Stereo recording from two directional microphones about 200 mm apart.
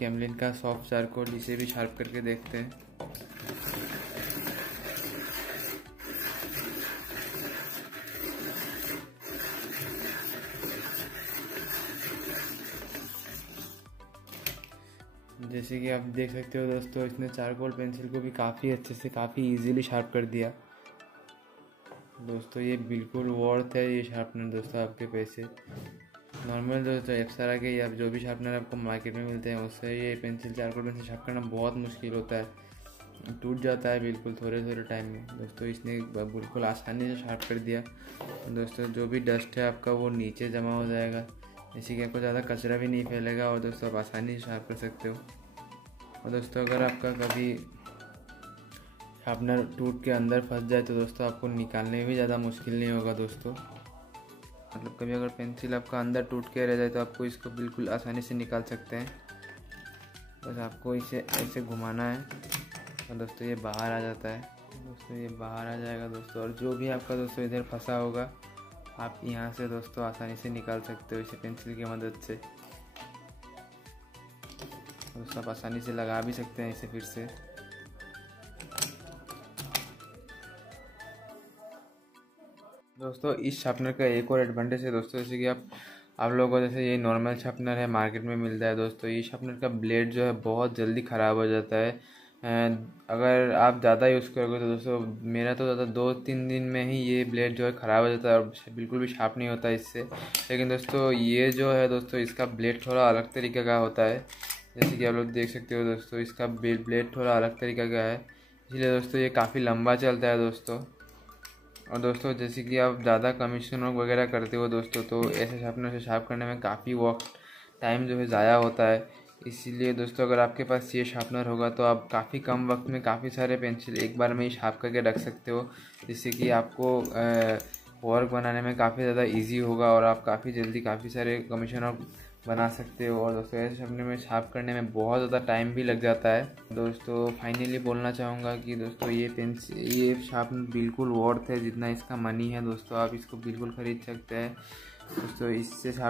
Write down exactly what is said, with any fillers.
कैमलिन का soft charcoal, इसे भी शार्प करके देखते हैं। जैसे कि आप देख सकते हो दोस्तों, इसने चारकोल पेंसिल को भी काफ़ी अच्छे से, काफ़ी इजीली शार्प कर दिया। दोस्तों ये बिल्कुल वर्थ है ये शार्पनर दोस्तों, आपके पैसे। नॉर्मल दोस्तों एप्सरा के या जो भी शार्पनर आपको मार्केट में मिलते हैं उससे ये पेंसिल चारकोल पेंसिल शार्प करना बहुत मुश्किल होता है, टूट जाता है बिल्कुल थोड़े थोड़े टाइम में। दोस्तों इसने बिल्कुल आसानी से शार्प कर दिया। दोस्तों जो भी डस्ट है आपका वो नीचे जमा हो जाएगा, जैसे कि आपको ज़्यादा कचरा भी नहीं फैलेगा और दोस्तों आप आसानी से शार्प कर सकते हो। और दोस्तों अगर आपका कभी शार्पनर टूट के अंदर फंस जाए तो दोस्तों आपको निकालने में भी ज़्यादा मुश्किल नहीं होगा दोस्तों। मतलब कभी अगर पेंसिल आपका अंदर टूट के रह जाए तो आपको इसको बिल्कुल आसानी से निकाल सकते हैं। बस आपको इसे ऐसे घुमाना है और दोस्तों ये बाहर आ जाता है। दोस्तों ये बाहर आ जाएगा दोस्तों, और जो भी आपका दोस्तों इधर फंसा होगा आप यहाँ से दोस्तों आसानी से निकाल सकते हो इसे पेंसिल की मदद से। दोस्तों आप आसानी से लगा भी सकते हैं इसे फिर से। दोस्तों इस शार्पनर का एक और एडवांटेज है दोस्तों, जैसे कि आप आप लोगों को जैसे ये नॉर्मल शार्पनर है मार्केट में मिलता है दोस्तों, ये शार्पनर का ब्लेड जो है बहुत जल्दी ख़राब हो जाता है। अगर आप ज़्यादा यूज़ करोगे तो दोस्तों, मेरा तो ज़्यादा दो तीन दिन में ही ये ब्लेड जो है ख़राब हो जाता है और बिल्कुल भी शार्प नहीं होता इससे। लेकिन दोस्तों ये जो है दोस्तों, इसका ब्लेड थोड़ा अलग तरीके का होता है, जैसे कि आप लोग देख सकते हो दोस्तों, इसका ब्लेड थोड़ा अलग तरीके का है, इसलिए दोस्तों ये काफ़ी लंबा चलता है दोस्तों। और दोस्तों जैसे कि आप ज़्यादा कमीशन वर्क वगैरह करते हो दोस्तों, तो ऐसे शार्पनर से शार्प करने में काफ़ी वक्त टाइम जो है ज़ाया होता है। इसीलिए दोस्तों अगर आपके पास ये शार्पनर होगा तो आप काफ़ी कम वक्त में काफ़ी सारे पेंसिल एक बार में ही शार्प करके रख सकते हो, जिससे कि आपको वर्क बनाने में काफ़ी ज़्यादा इजी होगा और आप काफ़ी जल्दी काफ़ी सारे कमीशन वर्क बना सकते हो। और दोस्तों ऐसे शार्पनर में शार्प करने में बहुत ज़्यादा टाइम भी लग जाता है। दोस्तों फाइनली बोलना चाहूँगा कि दोस्तों ये पेंसिल ये शार्पनर बिल्कुल वर्थ है, जितना इसका मनी है दोस्तों, आप इसको बिल्कुल ख़रीद सकते हैं दोस्तों। इससे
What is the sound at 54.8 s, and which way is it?
Speech, centre (ahead or behind).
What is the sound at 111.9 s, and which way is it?
Speech, 5° right (ahead or behind).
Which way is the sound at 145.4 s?
10° right (ahead or behind).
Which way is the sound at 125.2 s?
Centre (ahead or behind).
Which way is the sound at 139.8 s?
20° right (ahead or behind).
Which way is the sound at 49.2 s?
40° right (ahead or behind).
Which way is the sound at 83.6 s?
Centre (ahead or behind).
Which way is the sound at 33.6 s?
45° right (ahead or behind).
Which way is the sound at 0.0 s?
40° right (ahead or behind).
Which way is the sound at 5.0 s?
15° right (ahead or behind).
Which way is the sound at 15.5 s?
50° right (ahead or behind).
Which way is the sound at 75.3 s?
Centre (ahead or behind).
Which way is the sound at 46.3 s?
55° right (ahead or behind).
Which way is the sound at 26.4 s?
40° right (ahead or behind).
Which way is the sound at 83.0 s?
Centre (ahead or behind).